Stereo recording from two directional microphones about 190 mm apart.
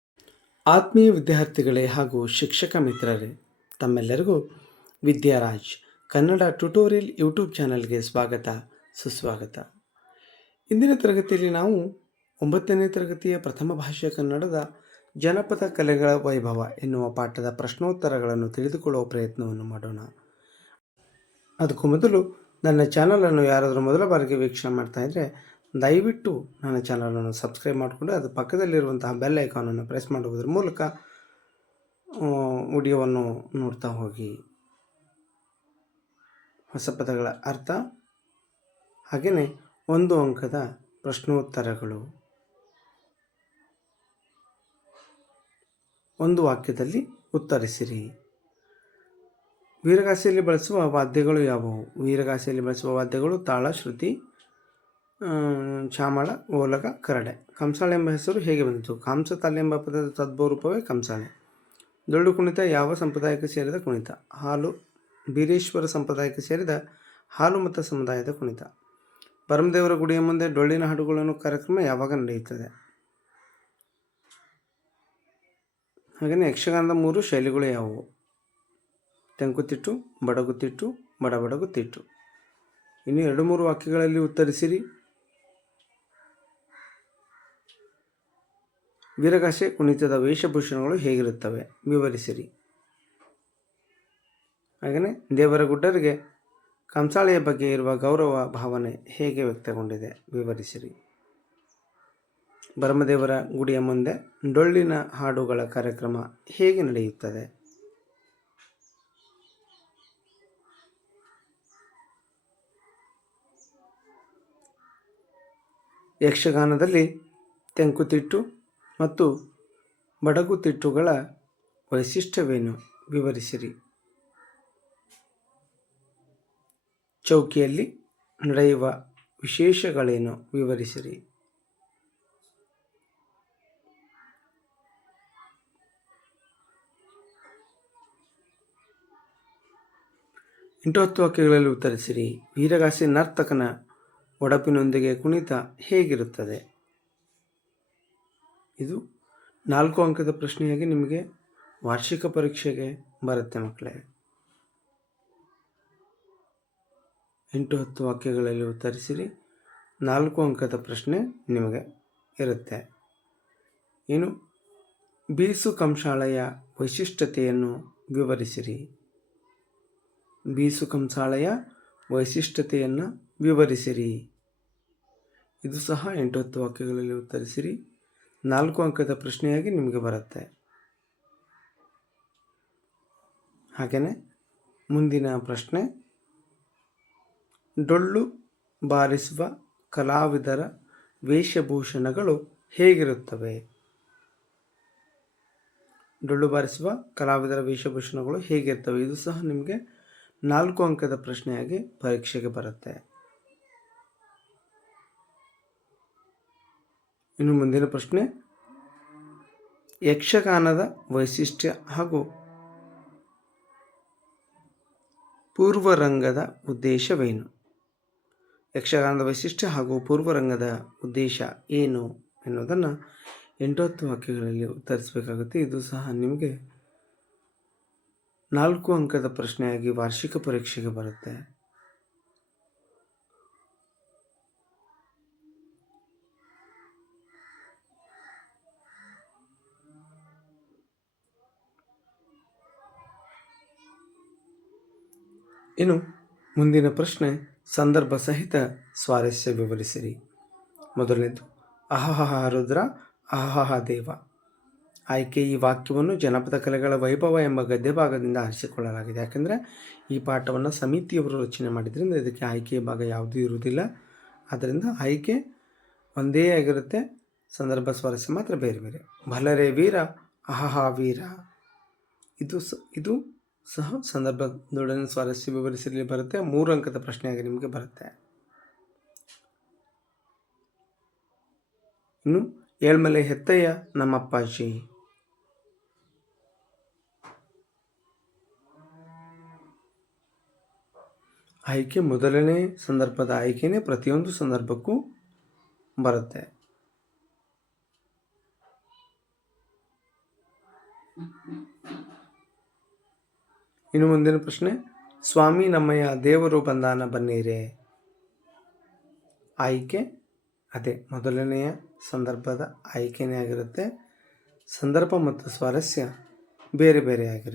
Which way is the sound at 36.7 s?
15° left (ahead or behind).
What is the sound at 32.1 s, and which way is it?
Speech, 15° left (ahead or behind).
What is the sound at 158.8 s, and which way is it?
Speech, 10° left (ahead or behind).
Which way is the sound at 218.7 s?
5° left (ahead or behind).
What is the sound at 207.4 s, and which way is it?
Speech, 10° left (ahead or behind).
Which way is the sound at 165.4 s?
10° left (ahead or behind).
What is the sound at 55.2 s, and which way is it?
Speech, 5° left (ahead or behind).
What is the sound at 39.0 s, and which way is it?
Speech, 15° left (ahead or behind).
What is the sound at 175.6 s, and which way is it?
Speech, 10° left (ahead or behind).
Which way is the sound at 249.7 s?
10° left (ahead or behind).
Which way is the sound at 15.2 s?
10° left (ahead or behind).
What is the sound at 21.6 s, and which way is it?
Speech, 20° left (ahead or behind).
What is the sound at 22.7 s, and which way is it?
Speech, 20° left (ahead or behind).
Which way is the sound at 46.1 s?
15° left (ahead or behind).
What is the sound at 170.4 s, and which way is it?
Speech, 10° left (ahead or behind).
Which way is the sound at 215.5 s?
Centre (ahead or behind).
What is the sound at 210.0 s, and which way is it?
Speech, 10° left (ahead or behind).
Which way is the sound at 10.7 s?
30° left (ahead or behind).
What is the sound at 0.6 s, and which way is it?
Speech, 25° left (ahead or behind).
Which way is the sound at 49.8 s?
15° left (ahead or behind).